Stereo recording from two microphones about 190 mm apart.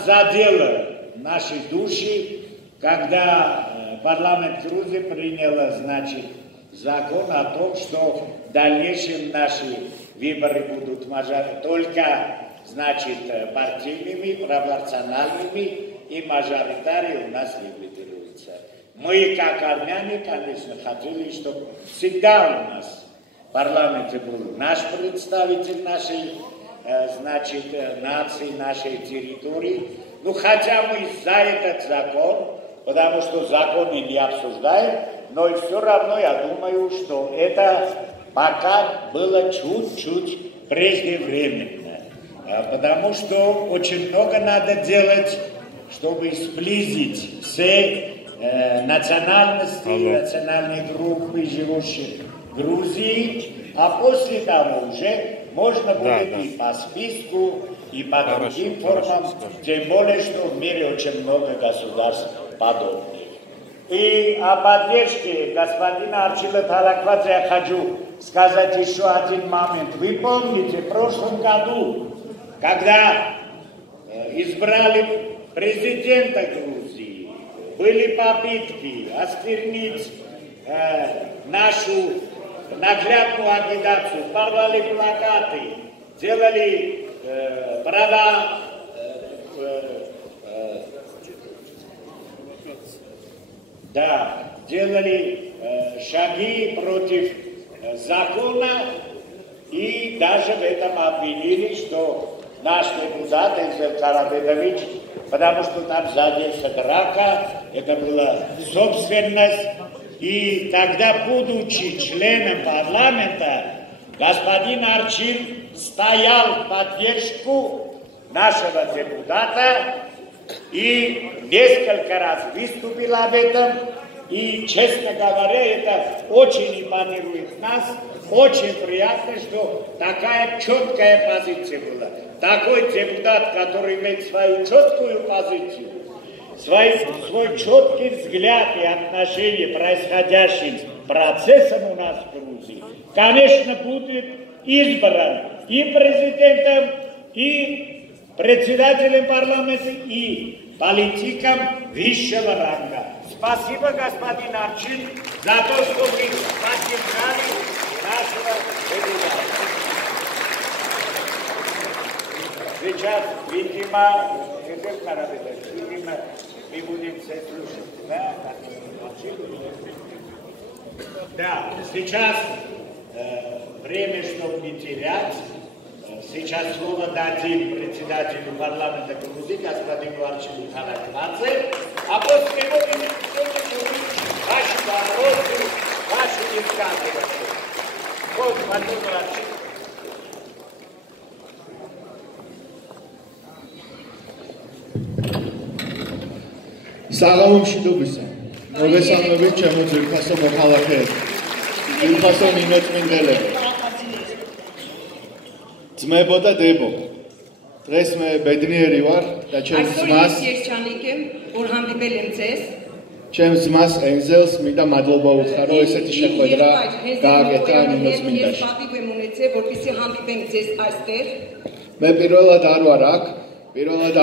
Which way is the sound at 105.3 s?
10° left (ahead or behind).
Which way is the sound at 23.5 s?
55° right (ahead or behind).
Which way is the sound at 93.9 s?
50° right (ahead or behind).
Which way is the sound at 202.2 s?
45° right (ahead or behind).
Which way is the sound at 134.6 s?
55° right (ahead or behind).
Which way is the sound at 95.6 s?
50° right (ahead or behind).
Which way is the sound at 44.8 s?
50° left (ahead or behind).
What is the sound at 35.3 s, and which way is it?
A man's voice, 15° right (ahead or behind).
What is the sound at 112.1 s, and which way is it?
A man's voice, 45° left (ahead or behind).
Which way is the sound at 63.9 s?
20° left (ahead or behind).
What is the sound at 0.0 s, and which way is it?
A man's voice, 55° right (ahead or behind).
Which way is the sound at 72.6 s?
45° right (ahead or behind).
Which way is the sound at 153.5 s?
Centre (ahead or behind).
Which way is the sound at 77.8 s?
55° right (ahead or behind).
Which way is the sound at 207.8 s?
40° right (ahead or behind).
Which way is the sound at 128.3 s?
50° right (ahead or behind).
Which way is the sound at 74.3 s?
55° right (ahead or behind).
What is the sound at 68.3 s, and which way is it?
A man's voice, 15° right (ahead or behind).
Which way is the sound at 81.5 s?
55° right (ahead or behind).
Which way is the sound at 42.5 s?
55° left (ahead or behind).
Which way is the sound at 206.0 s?
35° right (ahead or behind).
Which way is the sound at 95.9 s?
50° right (ahead or behind).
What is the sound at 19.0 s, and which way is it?
A man's voice, 55° right (ahead or behind).